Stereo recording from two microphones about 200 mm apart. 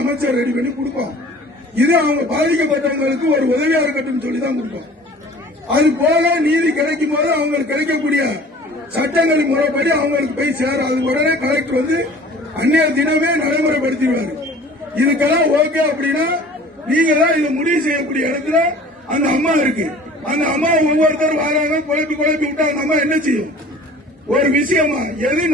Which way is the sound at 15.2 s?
50° right (ahead or behind).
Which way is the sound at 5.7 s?
55° right (ahead or behind).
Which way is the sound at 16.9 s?
45° right (ahead or behind).